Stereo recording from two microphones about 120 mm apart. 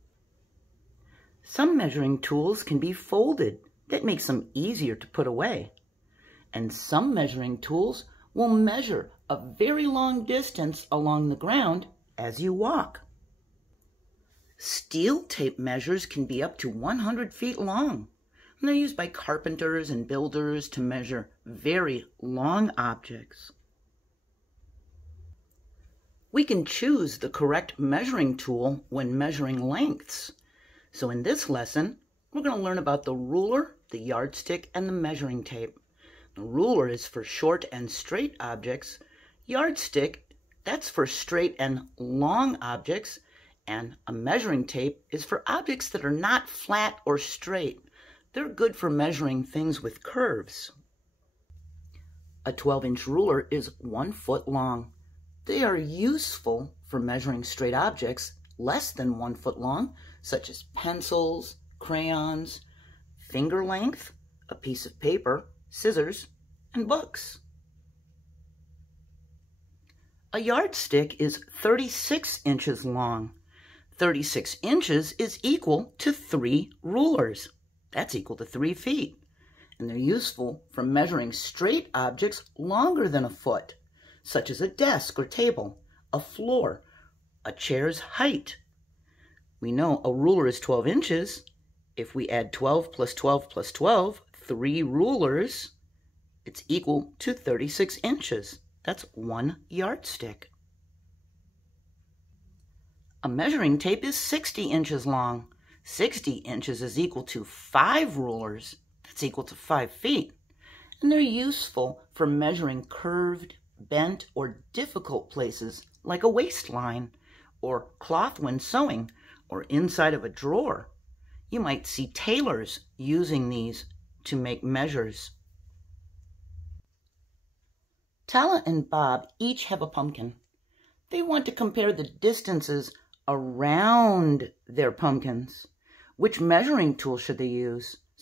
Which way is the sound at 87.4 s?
Centre (ahead or behind).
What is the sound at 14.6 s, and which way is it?
Speech, centre (ahead or behind).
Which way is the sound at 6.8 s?
40° right (ahead or behind).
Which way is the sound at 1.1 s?
10° right (ahead or behind).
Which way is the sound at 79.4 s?
20° left (ahead or behind).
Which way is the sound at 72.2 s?
15° right (ahead or behind).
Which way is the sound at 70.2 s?
Centre (ahead or behind).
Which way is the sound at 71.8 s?
5° right (ahead or behind).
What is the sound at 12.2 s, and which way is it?
Speech, 25° right (ahead or behind).